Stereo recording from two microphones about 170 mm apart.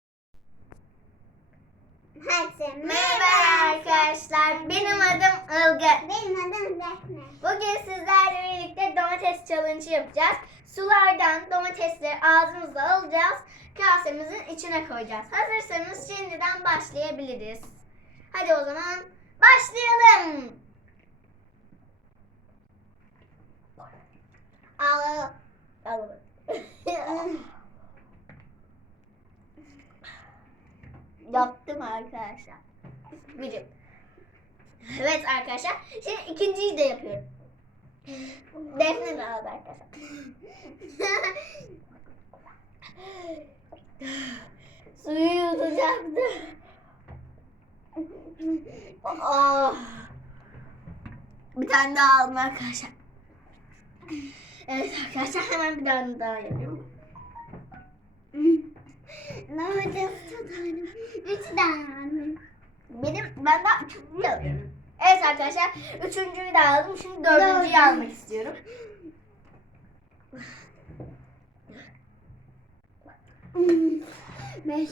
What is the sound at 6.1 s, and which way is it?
A child's voice, 20° left (ahead or behind).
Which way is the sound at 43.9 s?
10° right (ahead or behind).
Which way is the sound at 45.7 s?
10° right (ahead or behind).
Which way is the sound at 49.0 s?
10° right (ahead or behind).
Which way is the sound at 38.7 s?
5° right (ahead or behind).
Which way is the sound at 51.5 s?
Centre (ahead or behind).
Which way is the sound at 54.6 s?
30° right (ahead or behind).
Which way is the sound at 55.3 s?
20° right (ahead or behind).